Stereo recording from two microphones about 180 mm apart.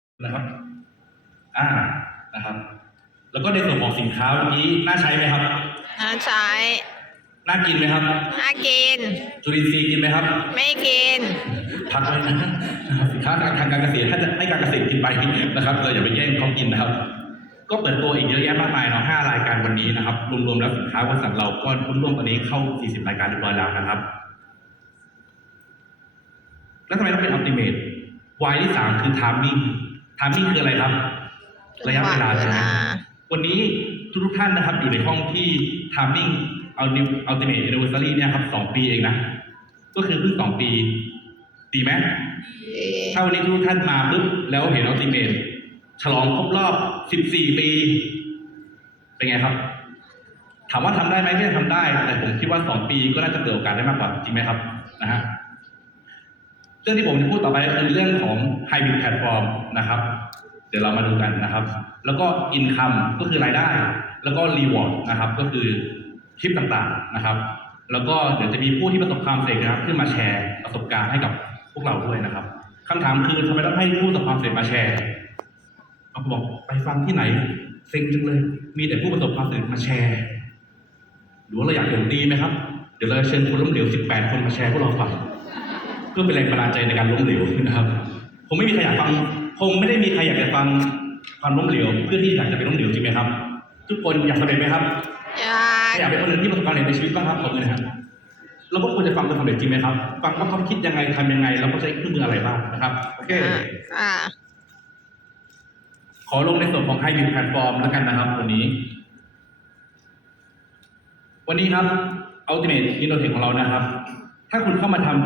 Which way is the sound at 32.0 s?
Centre (ahead or behind).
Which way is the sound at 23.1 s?
70° left (ahead or behind).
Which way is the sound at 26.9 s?
65° left (ahead or behind).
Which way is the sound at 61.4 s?
65° left (ahead or behind).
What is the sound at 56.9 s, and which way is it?
A man's voice, 65° left (ahead or behind).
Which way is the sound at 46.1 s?
70° left (ahead or behind).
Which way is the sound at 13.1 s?
70° left (ahead or behind).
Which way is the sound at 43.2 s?
65° left (ahead or behind).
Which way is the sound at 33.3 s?
65° left (ahead or behind).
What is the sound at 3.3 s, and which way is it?
A man's voice, 60° left (ahead or behind).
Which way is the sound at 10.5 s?
Centre (ahead or behind).